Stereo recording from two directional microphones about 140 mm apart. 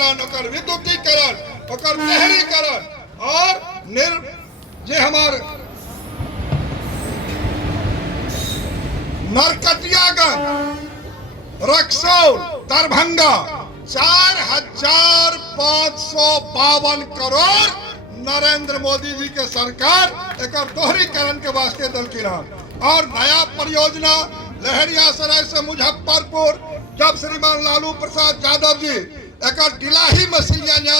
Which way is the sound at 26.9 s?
15° left (ahead or behind).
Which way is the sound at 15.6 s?
30° left (ahead or behind).